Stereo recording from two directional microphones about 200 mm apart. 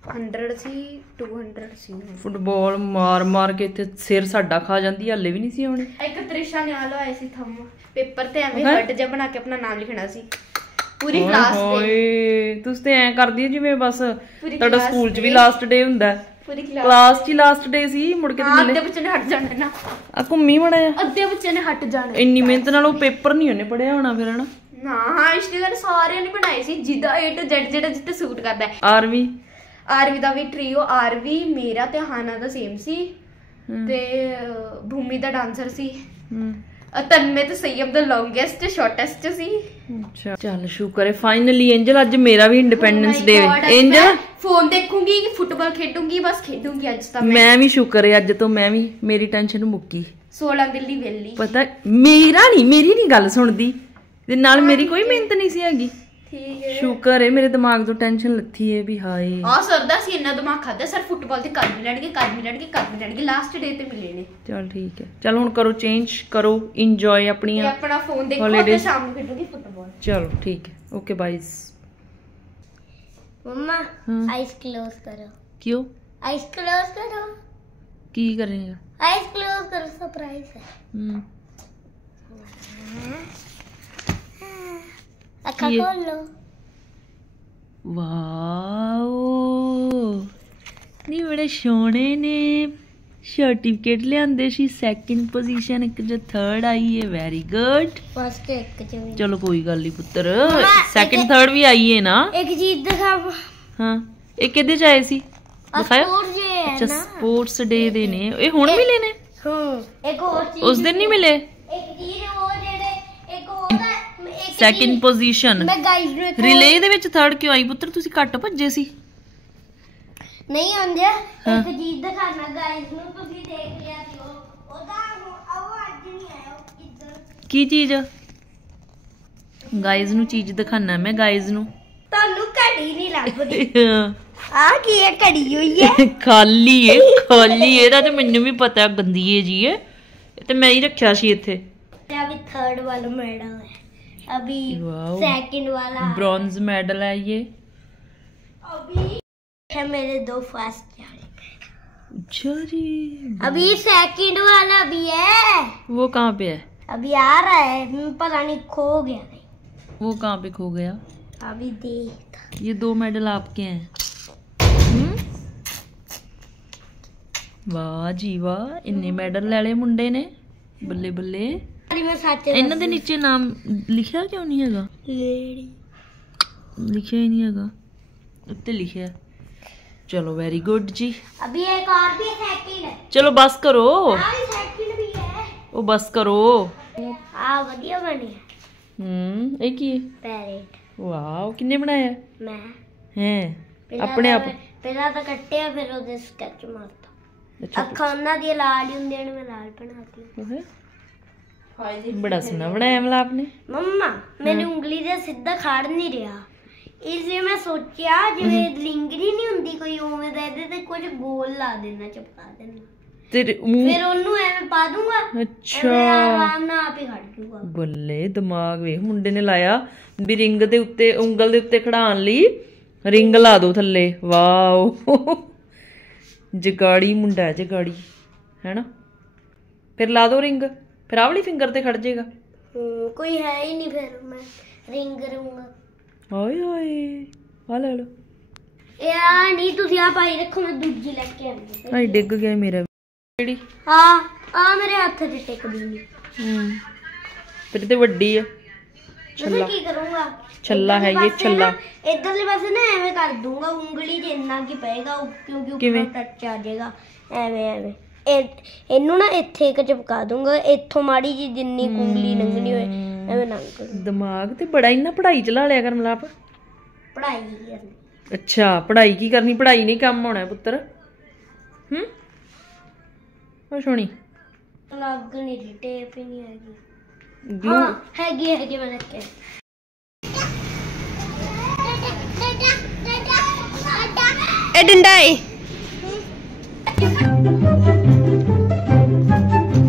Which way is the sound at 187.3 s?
10° left (ahead or behind).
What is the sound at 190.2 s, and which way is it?
A woman's voice, 10° left (ahead or behind).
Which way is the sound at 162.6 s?
Centre (ahead or behind).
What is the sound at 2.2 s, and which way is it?
Speech, 10° left (ahead or behind).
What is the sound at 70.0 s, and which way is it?
A child's voice, 10° left (ahead or behind).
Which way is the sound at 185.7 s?
5° right (ahead or behind).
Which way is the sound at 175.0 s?
30° left (ahead or behind).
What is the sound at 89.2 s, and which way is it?
Mantra, 5° left (ahead or behind).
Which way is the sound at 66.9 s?
10° left (ahead or behind).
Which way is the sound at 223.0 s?
5° left (ahead or behind).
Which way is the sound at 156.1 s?
5° left (ahead or behind).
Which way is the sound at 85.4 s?
Centre (ahead or behind).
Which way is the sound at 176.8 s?
Centre (ahead or behind).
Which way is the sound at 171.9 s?
45° left (ahead or behind).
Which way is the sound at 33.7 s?
5° left (ahead or behind).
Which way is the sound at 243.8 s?
15° left (ahead or behind).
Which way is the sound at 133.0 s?
5° left (ahead or behind).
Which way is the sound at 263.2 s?
20° right (ahead or behind).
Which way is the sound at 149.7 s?
5° left (ahead or behind).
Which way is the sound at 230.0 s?
5° left (ahead or behind).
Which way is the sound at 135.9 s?
Centre (ahead or behind).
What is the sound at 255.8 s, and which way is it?
A woman's voice, 10° left (ahead or behind).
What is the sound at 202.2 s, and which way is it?
A woman's voice, 10° left (ahead or behind).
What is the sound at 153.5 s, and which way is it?
A child's voice, 15° left (ahead or behind).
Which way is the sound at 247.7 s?
5° left (ahead or behind).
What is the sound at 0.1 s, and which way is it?
Speech, 5° left (ahead or behind).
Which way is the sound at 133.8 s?
5° left (ahead or behind).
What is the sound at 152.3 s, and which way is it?
A woman's voice, centre (ahead or behind).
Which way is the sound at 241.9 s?
10° left (ahead or behind).